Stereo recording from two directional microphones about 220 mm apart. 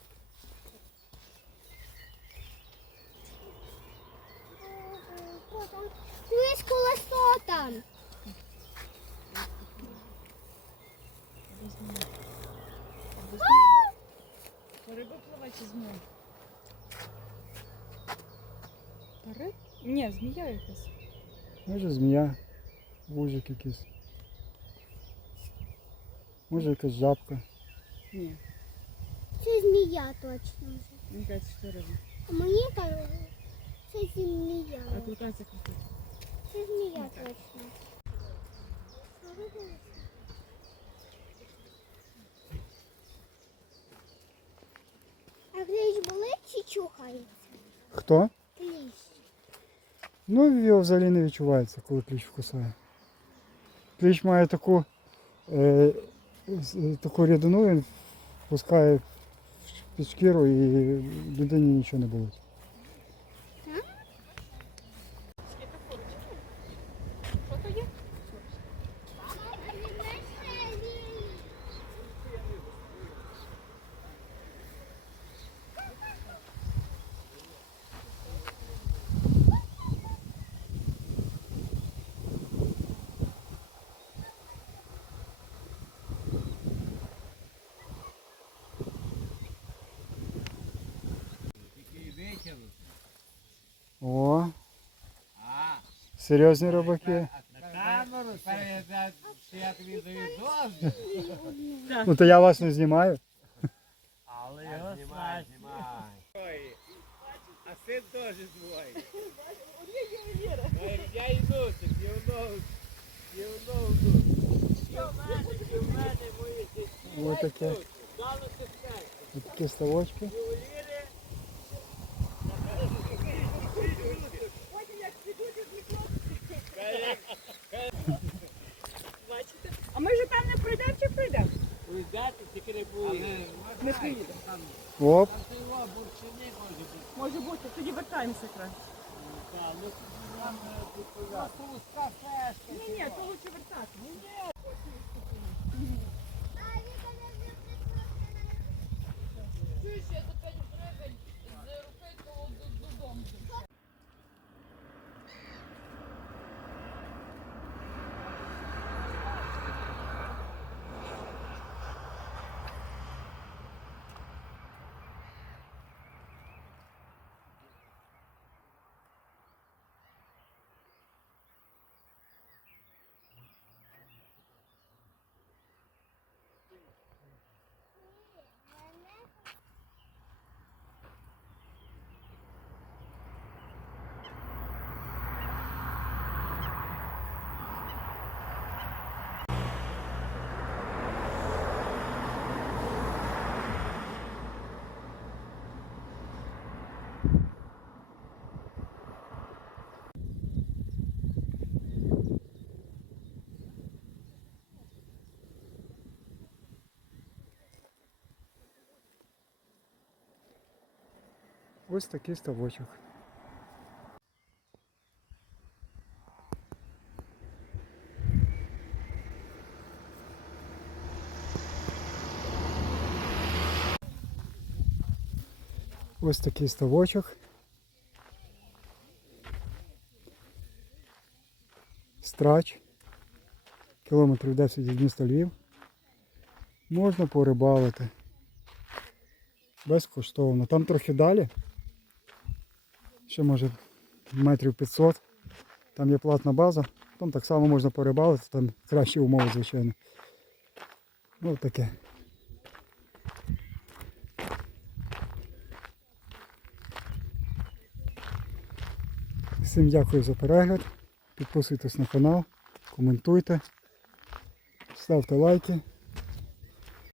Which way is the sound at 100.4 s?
40° right (ahead or behind).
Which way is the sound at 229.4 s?
Centre (ahead or behind).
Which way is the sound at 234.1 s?
10° left (ahead or behind).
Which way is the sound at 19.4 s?
35° left (ahead or behind).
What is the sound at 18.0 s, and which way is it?
Insect, 15° left (ahead or behind).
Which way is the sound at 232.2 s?
10° left (ahead or behind).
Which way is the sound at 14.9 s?
45° left (ahead or behind).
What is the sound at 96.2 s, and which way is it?
Speech, centre (ahead or behind).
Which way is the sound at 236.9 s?
5° left (ahead or behind).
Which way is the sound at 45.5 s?
30° left (ahead or behind).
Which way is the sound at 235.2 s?
15° left (ahead or behind).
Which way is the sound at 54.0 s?
5° left (ahead or behind).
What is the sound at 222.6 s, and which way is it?
Vehicle, 25° left (ahead or behind).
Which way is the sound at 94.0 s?
Centre (ahead or behind).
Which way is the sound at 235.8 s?
Centre (ahead or behind).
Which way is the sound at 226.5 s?
15° left (ahead or behind).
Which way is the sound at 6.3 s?
35° left (ahead or behind).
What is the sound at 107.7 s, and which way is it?
Speech, 45° right (ahead or behind).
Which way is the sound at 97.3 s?
40° right (ahead or behind).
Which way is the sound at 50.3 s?
20° left (ahead or behind).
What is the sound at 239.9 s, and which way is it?
Speech, 25° left (ahead or behind).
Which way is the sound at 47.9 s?
20° left (ahead or behind).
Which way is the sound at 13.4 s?
25° left (ahead or behind).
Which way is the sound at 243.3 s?
5° left (ahead or behind).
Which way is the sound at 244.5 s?
10° left (ahead or behind).